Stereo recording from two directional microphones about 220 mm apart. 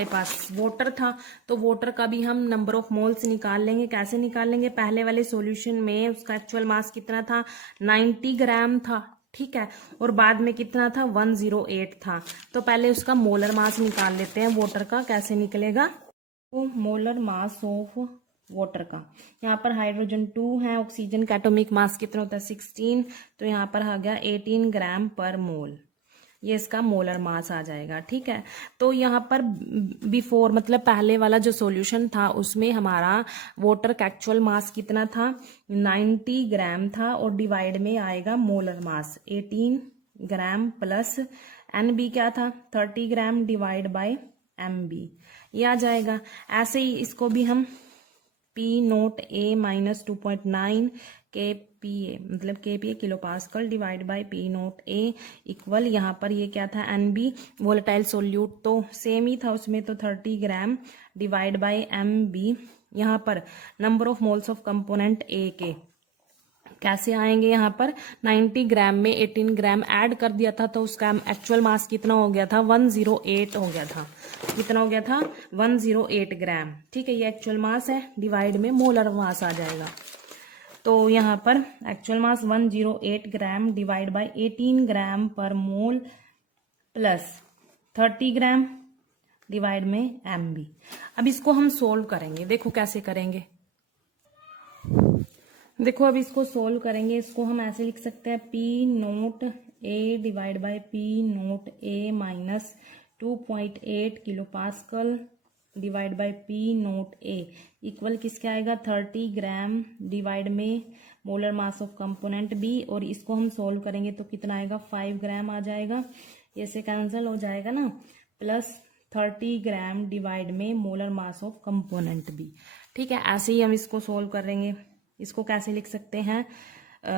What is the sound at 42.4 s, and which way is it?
A woman's voice, 40° right (ahead or behind).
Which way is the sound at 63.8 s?
45° right (ahead or behind).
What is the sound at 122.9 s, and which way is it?
A woman's voice, 50° right (ahead or behind).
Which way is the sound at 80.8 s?
45° right (ahead or behind).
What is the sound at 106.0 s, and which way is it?
Speech, 35° right (ahead or behind).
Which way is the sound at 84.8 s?
35° right (ahead or behind).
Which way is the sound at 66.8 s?
40° right (ahead or behind).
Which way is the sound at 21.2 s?
50° right (ahead or behind).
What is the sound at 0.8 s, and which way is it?
A woman's voice, 50° right (ahead or behind).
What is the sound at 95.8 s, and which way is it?
A woman's voice, 45° right (ahead or behind).